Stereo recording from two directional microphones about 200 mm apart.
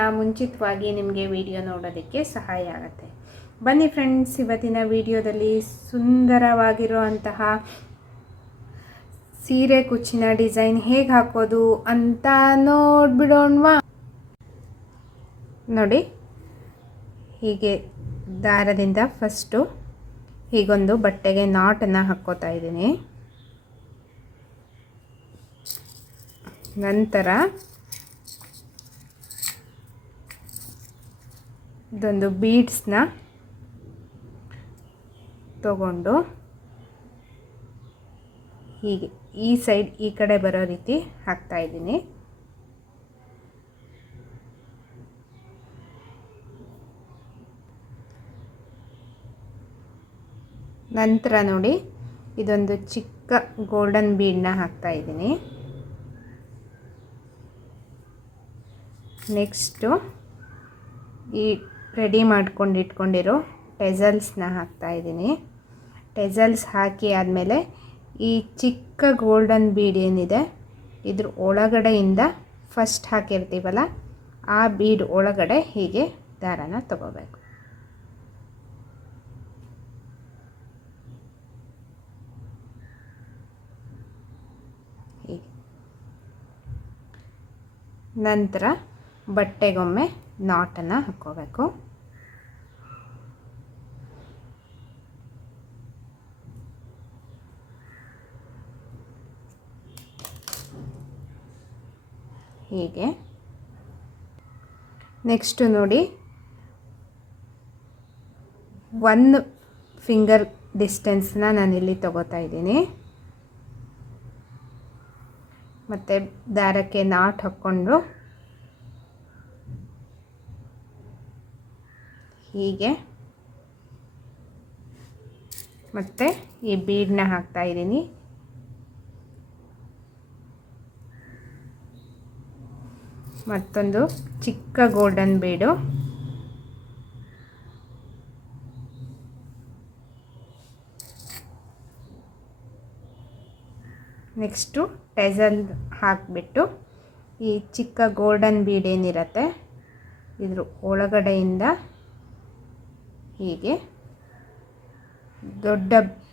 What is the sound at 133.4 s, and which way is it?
A woman's voice, 5° left (ahead or behind).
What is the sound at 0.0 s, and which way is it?
A woman's voice, 5° left (ahead or behind).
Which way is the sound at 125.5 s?
Centre (ahead or behind).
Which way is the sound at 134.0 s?
10° left (ahead or behind).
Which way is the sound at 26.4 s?
10° left (ahead or behind).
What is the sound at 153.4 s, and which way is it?
A woman's voice, 15° left (ahead or behind).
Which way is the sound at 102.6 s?
15° left (ahead or behind).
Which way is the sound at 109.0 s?
15° left (ahead or behind).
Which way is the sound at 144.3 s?
10° left (ahead or behind).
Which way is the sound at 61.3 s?
15° left (ahead or behind).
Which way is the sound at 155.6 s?
20° left (ahead or behind).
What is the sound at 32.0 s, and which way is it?
A woman's voice, 10° left (ahead or behind).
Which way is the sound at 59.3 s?
10° left (ahead or behind).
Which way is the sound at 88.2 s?
20° left (ahead or behind).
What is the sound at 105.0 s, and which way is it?
Speech, 15° left (ahead or behind).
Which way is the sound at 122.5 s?
15° left (ahead or behind).